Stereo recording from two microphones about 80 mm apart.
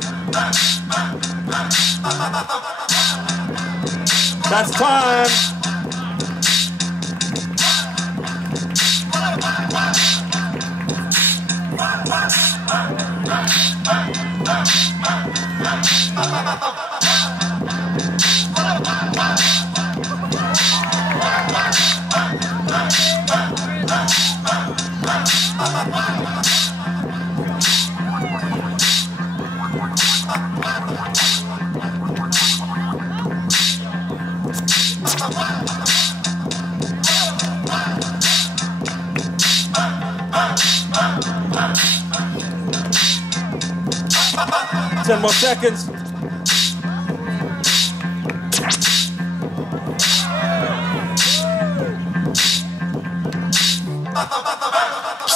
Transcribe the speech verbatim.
That's time. Ten more seconds.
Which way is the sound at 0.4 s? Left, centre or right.
Centre.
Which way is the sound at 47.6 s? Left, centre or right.
Centre.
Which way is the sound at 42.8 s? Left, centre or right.
Centre.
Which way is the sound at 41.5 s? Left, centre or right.
Centre.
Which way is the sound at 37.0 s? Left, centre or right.
Centre.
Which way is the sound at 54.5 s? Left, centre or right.
Centre.